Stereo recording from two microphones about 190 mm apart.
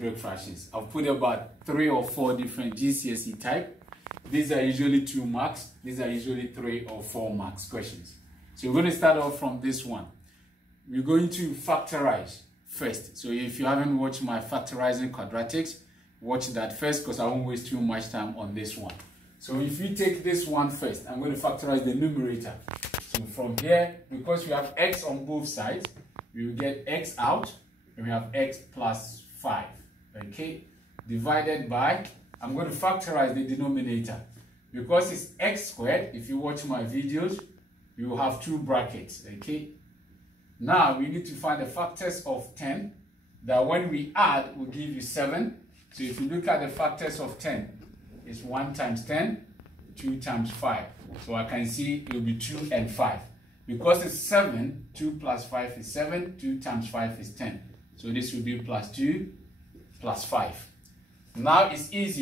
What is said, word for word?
break fractions. I've put about three or four different G C S E type. These are usually two marks. These are usually three or four marks questions. So we're going to start off from this one. We're going to factorize first. So if you haven't watched my factorizing quadratics, watch that first because I won't waste too much time on this one. So if you take this one first, I'm going to factorize the numerator. So from here, because we have x on both sides, we will get x out, and we have x plus five. Okay, divided by, I'm going to factorize the denominator. Because it's x squared, if you watch my videos, you will have two brackets. Okay, now we need to find the factors of ten, that when we add will give you seven. So if you look at the factors of ten, it's one times ten, two times five. So I can see it will be two and five. Because it's seven, two plus five is seven, two times five is ten. So this will be plus two plus five. Now it's easy.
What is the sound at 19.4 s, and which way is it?
Speech, 15° left (ahead or behind).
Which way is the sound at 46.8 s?
Centre (ahead or behind).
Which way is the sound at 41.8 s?
10° left (ahead or behind).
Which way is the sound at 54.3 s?
10° left (ahead or behind).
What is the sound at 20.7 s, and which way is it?
Speech, 15° left (ahead or behind).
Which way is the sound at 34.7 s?
10° left (ahead or behind).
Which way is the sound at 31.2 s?
5° left (ahead or behind).